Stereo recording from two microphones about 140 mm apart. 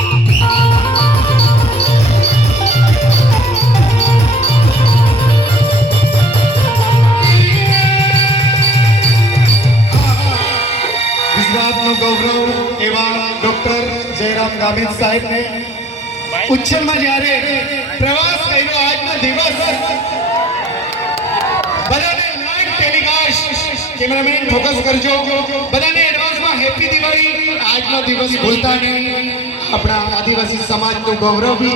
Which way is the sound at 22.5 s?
55° left (ahead or behind).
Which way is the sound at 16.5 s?
55° left (ahead or behind).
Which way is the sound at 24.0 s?
55° left (ahead or behind).